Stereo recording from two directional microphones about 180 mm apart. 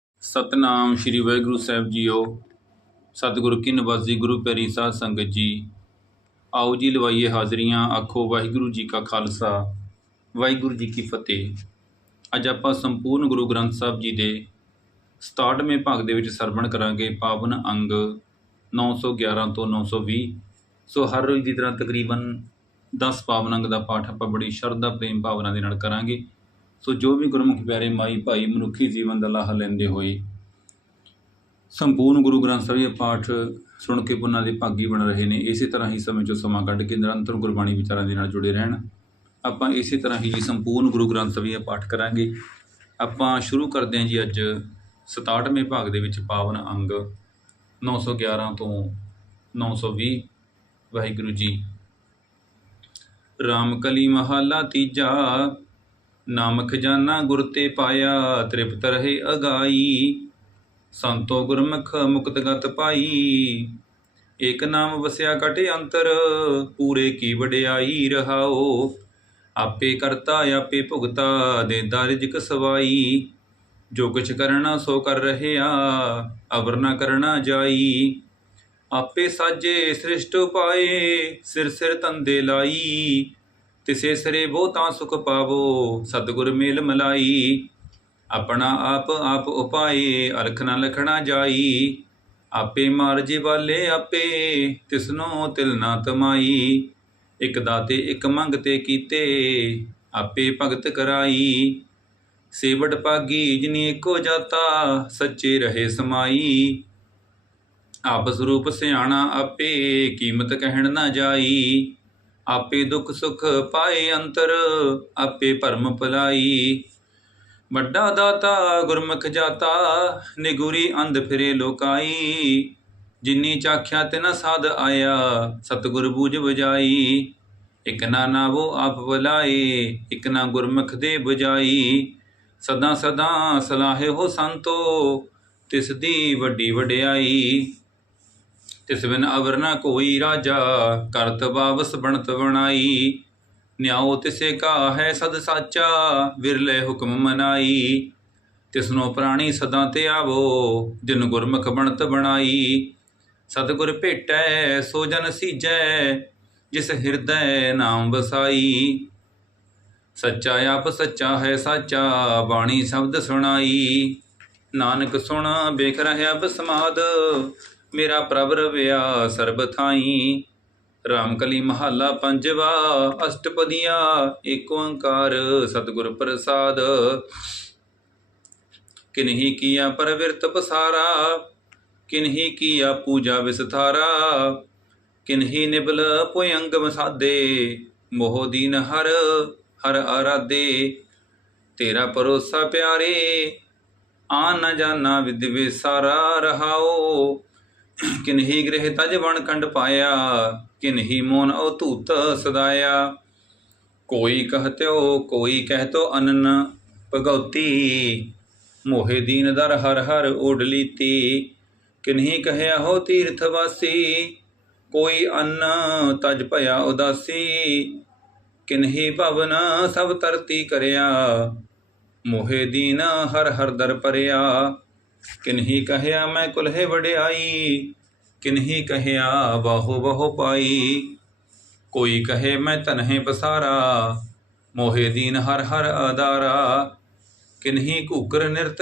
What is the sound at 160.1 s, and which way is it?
Speech, 5° right (ahead or behind).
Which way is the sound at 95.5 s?
5° right (ahead or behind).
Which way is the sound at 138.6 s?
5° right (ahead or behind).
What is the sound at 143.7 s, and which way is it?
Speech, centre (ahead or behind).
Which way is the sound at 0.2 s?
10° right (ahead or behind).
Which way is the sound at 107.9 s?
5° right (ahead or behind).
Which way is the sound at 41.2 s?
5° right (ahead or behind).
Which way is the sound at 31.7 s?
20° left (ahead or behind).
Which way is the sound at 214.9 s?
10° right (ahead or behind).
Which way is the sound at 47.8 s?
5° right (ahead or behind).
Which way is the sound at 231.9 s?
5° right (ahead or behind).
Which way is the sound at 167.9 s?
5° right (ahead or behind).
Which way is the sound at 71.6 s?
5° right (ahead or behind).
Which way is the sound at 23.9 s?
5° left (ahead or behind).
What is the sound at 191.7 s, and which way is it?
A man's voice, 5° right (ahead or behind).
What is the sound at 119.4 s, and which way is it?
A man's voice, centre (ahead or behind).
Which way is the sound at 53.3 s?
5° right (ahead or behind).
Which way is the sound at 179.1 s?
5° right (ahead or behind).